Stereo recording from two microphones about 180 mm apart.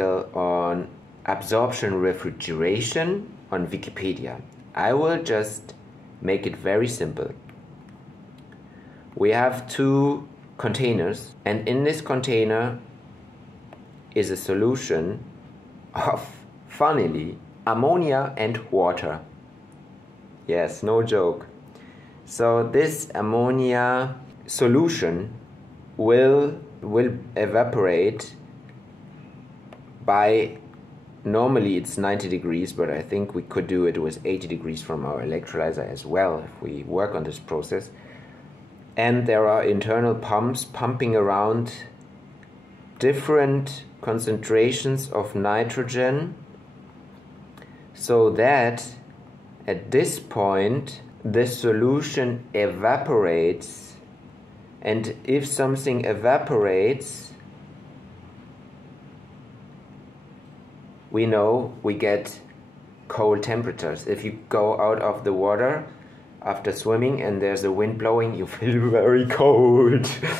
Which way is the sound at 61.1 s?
10° left (ahead or behind).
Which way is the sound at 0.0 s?
5° left (ahead or behind).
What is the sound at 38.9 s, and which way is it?
Speech, centre (ahead or behind).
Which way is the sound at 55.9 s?
Centre (ahead or behind).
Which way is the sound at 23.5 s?
Centre (ahead or behind).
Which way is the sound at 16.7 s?
10° left (ahead or behind).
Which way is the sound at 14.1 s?
Centre (ahead or behind).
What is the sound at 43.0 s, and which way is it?
Speech, 5° left (ahead or behind).